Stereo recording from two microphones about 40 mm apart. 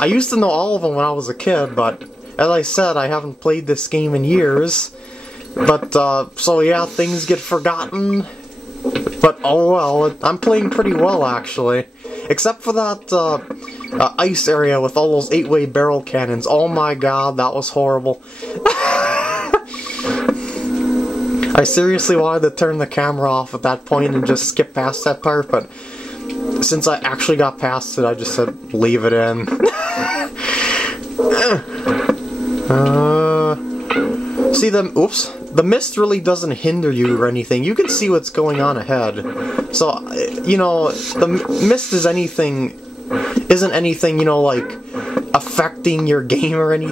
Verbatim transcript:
I used to know all of them when I was a kid, but as I said, I haven't played this game in years. But, uh, so yeah, things get forgotten. But, oh well, I'm playing pretty well, actually. Except for that, uh, uh, ice area with all those eight-way barrel cannons. Oh my god, that was horrible. I seriously wanted to turn the camera off at that point and just skip past that part, but since I actually got past it, I just said, leave it in. uh, see, the, oops, the mist really doesn't hinder you or anything. You can see what's going on ahead. So, you know, the mist is anything, isn't anything, you know, like, affecting your game or anything.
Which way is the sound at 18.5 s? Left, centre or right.
Left.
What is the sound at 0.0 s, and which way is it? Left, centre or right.
Speech, left.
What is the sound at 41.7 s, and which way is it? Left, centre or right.
Speech, centre.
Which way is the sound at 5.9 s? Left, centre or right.
Left.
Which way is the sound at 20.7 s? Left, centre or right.
Centre.